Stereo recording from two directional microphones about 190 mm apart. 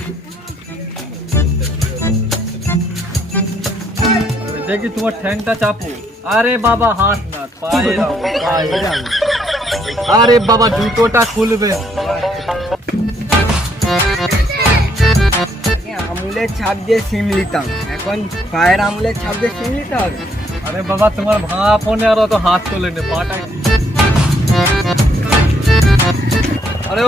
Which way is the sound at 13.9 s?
Centre (ahead or behind).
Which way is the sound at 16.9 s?
Centre (ahead or behind).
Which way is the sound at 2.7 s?
10° left (ahead or behind).